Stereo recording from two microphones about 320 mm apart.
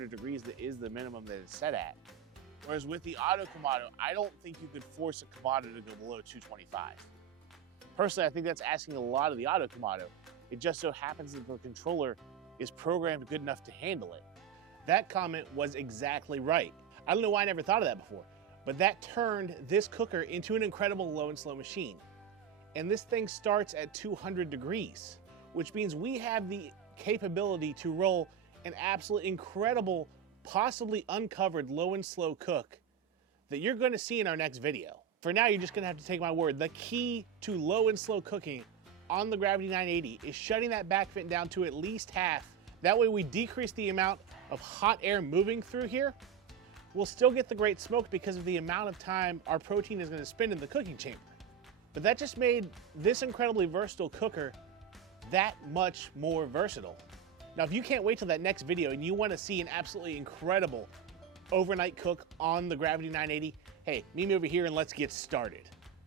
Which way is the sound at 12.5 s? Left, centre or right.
Centre.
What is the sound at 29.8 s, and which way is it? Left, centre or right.
Speech, right.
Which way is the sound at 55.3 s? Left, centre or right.
Centre.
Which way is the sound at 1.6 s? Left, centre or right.
Centre.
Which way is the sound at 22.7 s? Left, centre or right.
Centre.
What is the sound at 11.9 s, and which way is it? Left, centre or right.
Speech, right.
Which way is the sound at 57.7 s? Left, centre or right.
Centre.